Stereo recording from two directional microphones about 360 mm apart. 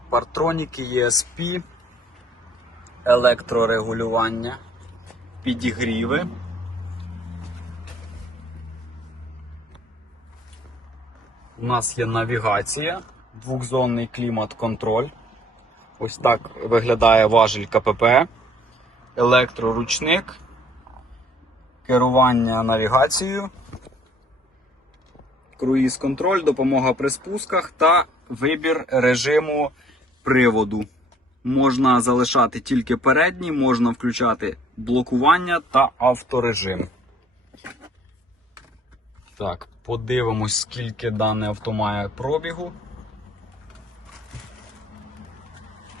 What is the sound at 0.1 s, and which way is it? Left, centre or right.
Speech, centre.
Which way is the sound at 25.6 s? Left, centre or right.
Centre.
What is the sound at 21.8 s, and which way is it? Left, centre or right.
Speech, centre.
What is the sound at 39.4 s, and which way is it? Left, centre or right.
Speech, centre.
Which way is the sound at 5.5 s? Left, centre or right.
Centre.